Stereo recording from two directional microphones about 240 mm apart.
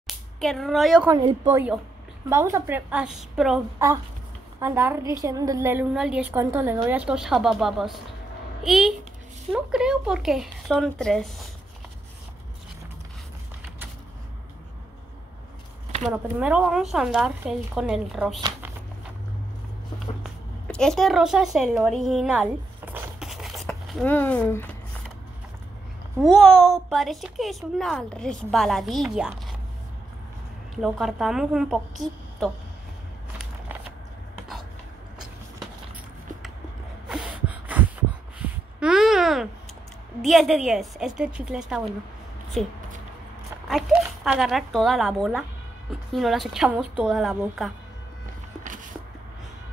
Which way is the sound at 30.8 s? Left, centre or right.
Centre.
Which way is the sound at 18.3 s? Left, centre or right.
Centre.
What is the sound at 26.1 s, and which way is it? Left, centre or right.
A woman's voice, centre.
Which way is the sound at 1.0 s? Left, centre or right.
Centre.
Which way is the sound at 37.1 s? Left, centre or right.
Centre.